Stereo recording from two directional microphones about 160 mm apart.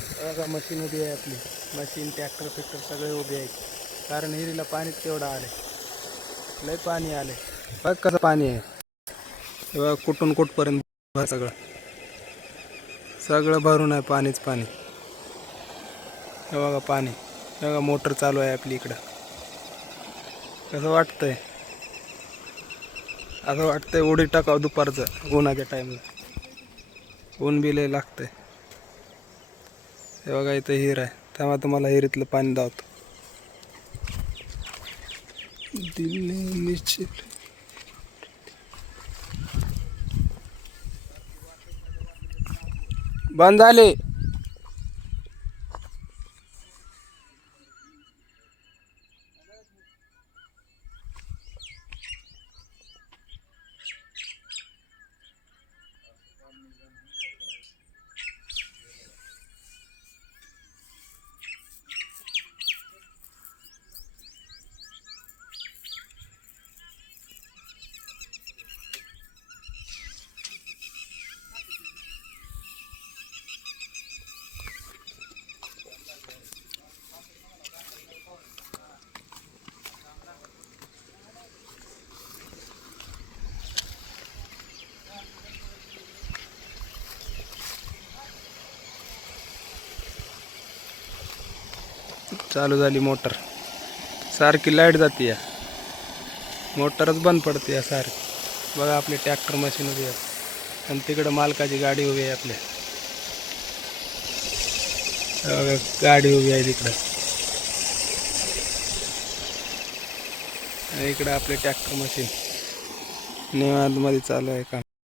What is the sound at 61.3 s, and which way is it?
Bird, 90° right.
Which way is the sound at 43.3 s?
25° right (ahead or behind).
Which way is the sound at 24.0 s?
Centre (ahead or behind).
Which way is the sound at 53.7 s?
75° right (ahead or behind).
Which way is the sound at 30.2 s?
Centre (ahead or behind).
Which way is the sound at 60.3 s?
90° right.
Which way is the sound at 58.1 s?
90° right.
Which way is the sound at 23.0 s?
45° left (ahead or behind).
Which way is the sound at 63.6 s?
40° right (ahead or behind).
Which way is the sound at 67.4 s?
35° left (ahead or behind).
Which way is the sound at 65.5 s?
30° right (ahead or behind).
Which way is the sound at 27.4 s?
10° right (ahead or behind).